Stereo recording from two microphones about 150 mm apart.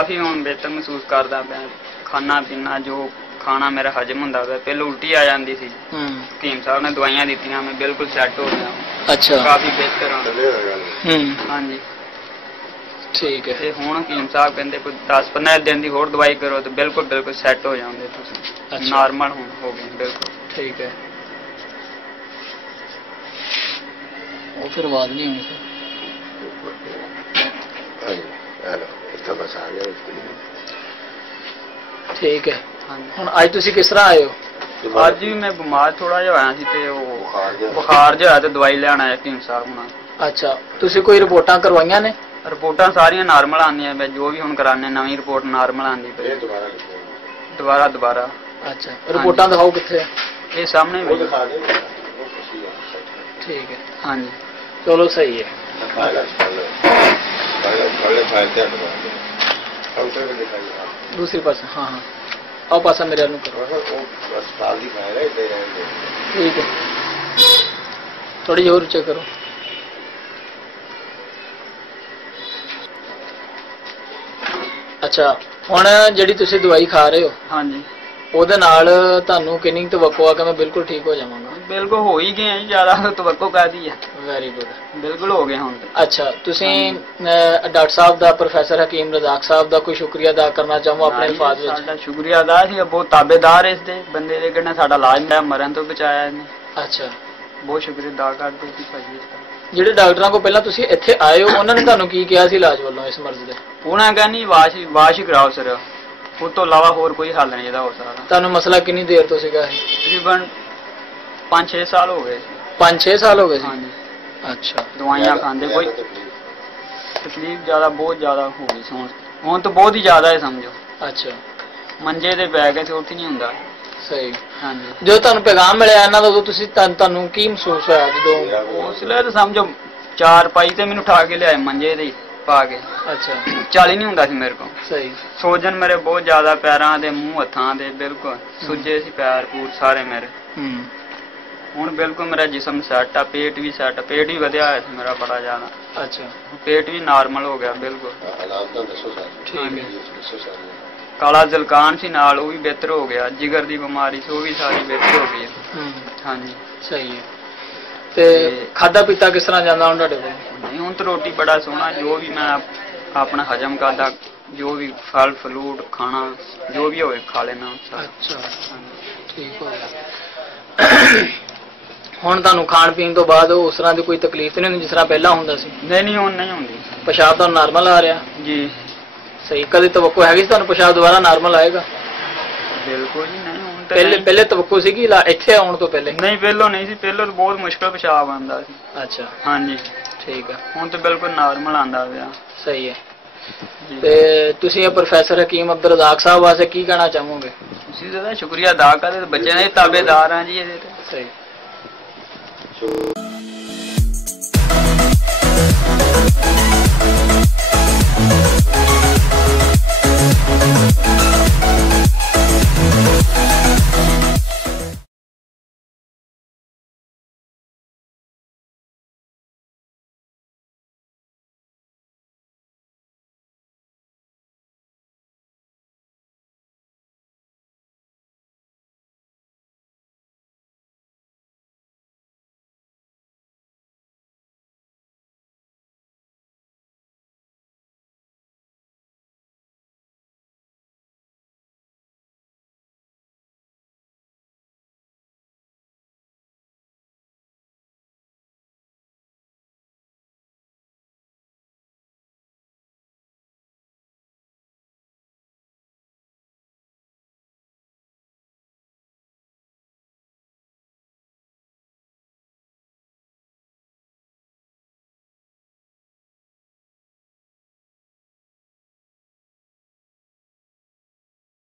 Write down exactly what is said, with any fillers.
काफ़ी हम बेहतर महसूस करता पाया, खाना पीना जो खाना मेरा हजम होंदा है, पहले उल्टी आ जाती थी, हकीम साहब ने दवाइयां दी, मैं बिल्कुल सेट हो गया। अच्छा, काफी बेहतर हाँ। हाँ जी ठीक है। हुण हकीम साहब कहते कोई दस पंद्रह दिन की होर दवाई करो तो बिल्कुल बिल्कुल सेट हो जाओगे तुसीं, नॉर्मल हो गए बिल्कुल। ठीक है, वो फिर आवाज नहीं होनी। ठीक है, ਹੁਣ ਅੱਜ ਤੁਸੀਂ ਕਿਸ ਤਰ੍ਹਾਂ ਆਏ ਹੋ? ਅੱਜ ਵੀ ਮੈਂ ਬਿਮਾਰ ਥੋੜਾ ਜਿਹਾ ਹੋਇਆ ਸੀ ਤੇ ਉਹ ਬੁਖਾਰ ਜਿਹਾ ਤੇ ਦਵਾਈ ਲੈਣ ਆਇਆ ਹਕੀਮ ਸਾਹਿਬ ਨਾਲ। ਅੱਛਾ, ਤੁਸੀਂ ਕੋਈ ਰਿਪੋਰਟਾਂ ਕਰਵਾਈਆਂ ਨੇ? ਰਿਪੋਰਟਾਂ ਸਾਰੀਆਂ ਨਾਰਮਲ ਆਉਂਦੀਆਂ, ਮੈਂ ਜੋ ਵੀ ਹੁਣ ਕਰਾਣੇ ਨਵੀਂ ਰਿਪੋਰਟ ਨਾਰਮਲ ਆਉਂਦੀ ਪਈ ਦੁਬਾਰਾ ਦੁਬਾਰਾ। ਅੱਛਾ, ਰਿਪੋਰਟਾਂ ਦਿਖਾਓ ਕਿੱਥੇ? ਇਹ ਸਾਹਮਣੇ। ਠੀਕ ਹੈ, ਹਾਂਜੀ ਚਲੋ ਸਹੀ ਹੈ। दूसरे पास हाँ हाँ आओ पासा मेरे वालों करो। ठीक है, थोड़ी और चेक करो। अच्छा, हुण जिहड़ी तुसीं दवाई खा रहे हो हाँ जी, ਉਹਦੇ ਨਾਲ ਤੁਹਾਨੂੰ ਕਿੰਨੀ ਤਵੱਕੋ ਆ ਕਿ ਮੈਂ ਬਿਲਕੁਲ ਠੀਕ ਹੋ ਜਾਵਾਂਗਾ? ਬਿਲਕੁਲ ਹੋ ਹੀ ਗਏ ਜੀ, ਜ਼ਿਆਦਾ ਤਵੱਕੋ ਕਾਹਦੀ ਆ। ਵੈਰੀ ਗੁੱਡ, ਬਿਲਕੁਲ ਹੋ ਗਏ ਹੁਣ। ਅੱਛਾ, ਤੁਸੀਂ ਡਾਕਟਰ ਸਾਹਿਬ ਦਾ, ਪ੍ਰੋਫੈਸਰ ਹਕੀਮ ਰਜ਼ਾਕ ਸਾਹਿਬ ਦਾ ਕੋਈ ਸ਼ੁਕਰੀਆ ਅਦਾ ਕਰਨਾ ਚਾਹੋ ਆਪਣੇ ਅਲਫਾਜ਼ ਵਿੱਚ? ਸਾਡਾ ਸ਼ੁਕਰੀਆ ਅਦਾ ਸੀ, ਬਹੁਤ ਤਾਬੇਦਾਰ ਇਸ ਦੇ ਬੰਦੇ ਦੇ ਕਿਹਨੇ ਸਾਡਾ ਇਲਾਜ ਮੇਰਾ ਮਰਨ ਤੋਂ ਬਚਾਇਆ ਇਹਨੇ। ਅੱਛਾ, ਬਹੁਤ ਸ਼ੁਕਰੀਆ ਅਦਾ ਕਰਦੇ ਸੀ ਭਾਜੀ ਇਸ ਦਾ। ਜਿਹੜੇ ਡਾਕਟਰਾਂ ਕੋਲ ਪਹਿਲਾਂ ਤੁਸੀਂ ਇੱਥੇ ਆਏ ਹੋ ਉਹਨਾਂ ਨੇ ਤੁਹਾਨੂੰ ਕੀ ਕਿਹਾ ਸੀ ਇਲਾਜ ਵੱਲੋਂ ਇਸ ਮਰਜ਼ ਦੇ? ਉਹਨਾਂ ਕਹਿੰਦੇ ਵਾਸ਼ ਵਾਸ਼ ਹੀ ਕਰਾਓ ਸਰ, ਉਸ ਤੋਂ ਇਲਾਵਾ ਹੋਰ ਕੋਈ ਹੱਲ ਨਹੀਂ ਇਹਦਾ ਹੋ ਸਕਦਾ। ਤੁਹਾਨੂੰ ਮਸਲਾ ਕਿੰਨੀ ਦੇਰ ਤੋਂ ਸੀਗਾ? ਤਕਰੀਬਨ ਪੰਜ ਛੇ ਸਾਲ ਹੋ ਗਏ। ਪੰਜ ਛੇ ਸਾਲ ਹੋ ਗਏ ਸੀ? ਅੱਛਾ, ਦਵਾਈਆਂ ਖਾਂਦੇ ਕੋਈ ਤਕਲੀਫ ਜ਼ਿਆਦਾ ਬਹੁਤ ਜ਼ਿਆਦਾ ਹੋ ਗਈ ਸੀ, ਹੁਣ ਤਾਂ ਬਹੁਤ ਹੀ ਜ਼ਿਆਦਾ ਹੈ ਸਮਝੋ। ਅੱਛਾ, ਮੰਜੇ ਤੇ ਪੈ ਗਏ ਤੇ ਉੱਠ ਨਹੀਂ ਹੁੰਦਾ। ਸਹੀ। ਹਾਂਜੀ, ਜਦੋਂ ਤੁਹਾਨੂੰ ਪੈਗਾਮ ਮਿਲਿਆ ਇਹਨਾਂ ਦਾ ਉਦੋਂ ਤੁਸੀਂ ਤੁਹਾਨੂੰ ਕੀ ਮਹਿਸੂਸ ਹੋਇਆ? ਜਦੋਂ ਉਸ ਵੇਲੇ ਤਾਂ ਸਮਝੋ ਚਾਰ ਪਾਈ ਤੇ ਮੈਨੂੰ ਉਠਾ ਕੇ ਲਿਆਏ ਮੰਜੇ ਤੇ ਪਾ ਕੇ। ਅੱਛਾ, ਚੱਲ ਹੀ ਨਹੀਂ ਹੁੰਦਾ ਸੀ ਮੇਰੇ ਕੋਲ। ਸਹੀ। ਸੋਜਨ ਮੇਰੇ ਬਹੁਤ ਜ਼ਿਆਦਾ ਪੈਰਾਂ ਦੇ, ਮੂੰਹ ਹੱਥਾਂ ਦੇ, ਬਿਲਕੁਲ ਸੁੱਜੇ ਸੀ ਪੈਰ ਪੂਰ ਸਾਰੇ ਮੇਰੇ। ਹੁਣ ਬਿਲਕੁਲ ਮੇਰਾ ਜਿਸਮ ਸੈੱਟ ਆ, ਪੇਟ ਵੀ ਸੈੱਟ, ਪੇਟ ਵੀ ਵਧਿਆ ਹੋਇਆ ਸੀ ਮੇਰਾ ਬੜਾ ਜ਼ਿਆਦਾ। ਅੱਛਾ, ਪੇਟ ਵੀ ਨਾਰਮਲ ਹੋ ਗਿਆ ਬਿਲਕੁਲ। ਠੀਕ ਹੈ। ਕਾਲਾ ਜ਼ਲਕਾਨ ਸੀ ਨਾਲ, ਉਹ ਵੀ ਬਿਹਤਰ ਹੋ ਗਿਆ। ਜਿਗਰ ਦੀ ਬਿਮਾਰੀ ਸੀ ਉਹ ਵੀ ਸਾਰੀ ਬਿਹਤਰ ਹੋ ਗਈ। ਹਾਂਜੀ ਸਹੀ ਹੈ। ਤੇ ਖਾਦਾ ਪੀਤਾ ਕਿਸ ਤਰ੍ਹਾਂ ਜਾਂਦਾ ਹੁਣ ਤੁਹਾਡੇ ਕੋਲ? ਨਹੀਂ, ਹੁਣ ਤਾਂ ਰੋਟੀ ਬੜਾ ਸੋਹਣਾ, ਜੋ ਵੀ ਮੈਂ ਆਪਣਾ ਹਜਮ ਕਰਦਾ, ਜੋ ਵੀ ਫਲ ਫਲੂਟ ਖਾਣਾ ਜੋ ਵੀ ਹੋਵੇ ਖਾ ਲੈਣਾ। ਅੱਛਾ, ਠੀਕ ਹੋ ਗਿਆ। ਹੁਣ ਤੁਹਾਨੂੰ ਖਾਣ ਪੀਣ ਤੋਂ ਬਾਅਦ ਉਸ ਤਰ੍ਹਾਂ ਦੀ ਕੋਈ ਤਕਲੀਫ ਨਹੀਂ ਹੁੰਦੀ ਜਿਸ ਤਰ੍ਹਾਂ ਪਹਿਲਾਂ ਹੁੰਦਾ ਸੀ? ਨਹੀਂ ਨਹੀਂ, ਹੁਣ ਨਹੀਂ ਹੁੰਦੀ। ਪਿਸ਼ਾਬ ਤੁਹਾਨੂੰ ਨਾਰਮਲ ਆ ਰਿਹਾ? ਜੀ ਸਹੀ। ਕਦੇ ਤਵੱਕੋ ਹੈਗੀ ਸੀ ਤੁਹਾਨੂੰ ਪਿਸ਼ਾਬ ਦੁਬਾਰਾ ਨਾਰਮਲ ਆਏਗਾ? ਬਿਲਕੁਲ ਜੀ ਨਹੀਂ। ਪਹਿਲੇ ਪਹਿਲੇ ਤਵੱਕੋ ਸੀਗੀ ਇੱਥੇ ਆਉਣ ਤੋਂ ਪਹਿਲੇ? ਨਹੀਂ, ਪਹਿਲੋਂ ਨਹੀਂ ਸੀ, ਪਹਿਲੋਂ ਬਹੁਤ ਮੁਸ਼ਕਲ ਪਿਸ਼ਾਬ ਆਉਂਦਾ ਸੀ। ਅੱਛਾ ਹਾਂਜੀ ਠੀਕ ਹੈ। ਹੁਣ ਤਾਂ ਬਿਲਕੁਲ ਨਾਰਮਲ ਆਉਂਦਾ ਪਿਆ। ਸਹੀ ਹੈ। ਤੇ ਤੁਸੀਂ ਪ੍ਰੋਫੈਸਰ ਹਕੀਮ ਅਬਦੁਲ ਰਜ਼ਾਕ ਸਾਹਿਬ ਵਾਸਤੇ ਕੀ ਕਹਿਣਾ ਚਾਹੋਗੇ? ਤੁਸੀਂ ਦਾ ਸ਼ੁਕਰੀਆ ਅਦਾ ਕਰਦੇ, ਬੱਚਿਆਂ ਦੇ ਤਾਬੇਦਾਰ ਆ ਜੀ ਇਹਦੇ ਤੇ। ਸਹੀ।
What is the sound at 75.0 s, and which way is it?
Speech, centre (ahead or behind).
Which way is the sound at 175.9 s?
5° left (ahead or behind).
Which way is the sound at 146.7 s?
5° left (ahead or behind).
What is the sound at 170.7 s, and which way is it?
Cough, 10° right (ahead or behind).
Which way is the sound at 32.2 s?
10° left (ahead or behind).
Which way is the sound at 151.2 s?
5° left (ahead or behind).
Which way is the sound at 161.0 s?
5° left (ahead or behind).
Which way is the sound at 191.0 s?
10° left (ahead or behind).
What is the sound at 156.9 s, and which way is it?
A man's voice, 10° right (ahead or behind).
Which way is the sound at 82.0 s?
Centre (ahead or behind).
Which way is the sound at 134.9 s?
15° right (ahead or behind).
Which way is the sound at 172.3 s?
10° right (ahead or behind).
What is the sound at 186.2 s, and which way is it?
A man's voice, centre (ahead or behind).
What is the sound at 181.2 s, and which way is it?
Speech, 10° right (ahead or behind).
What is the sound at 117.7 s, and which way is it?
Speech, centre (ahead or behind).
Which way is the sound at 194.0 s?
10° right (ahead or behind).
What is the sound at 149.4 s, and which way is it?
Speech, 10° right (ahead or behind).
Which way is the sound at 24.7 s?
35° right (ahead or behind).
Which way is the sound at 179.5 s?
10° right (ahead or behind).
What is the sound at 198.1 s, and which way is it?
A man's voice, centre (ahead or behind).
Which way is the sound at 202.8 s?
Centre (ahead or behind).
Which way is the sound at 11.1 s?
10° left (ahead or behind).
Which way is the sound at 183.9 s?
10° right (ahead or behind).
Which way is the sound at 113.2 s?
Centre (ahead or behind).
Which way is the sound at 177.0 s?
10° right (ahead or behind).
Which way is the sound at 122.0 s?
Centre (ahead or behind).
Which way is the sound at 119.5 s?
Centre (ahead or behind).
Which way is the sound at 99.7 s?
Centre (ahead or behind).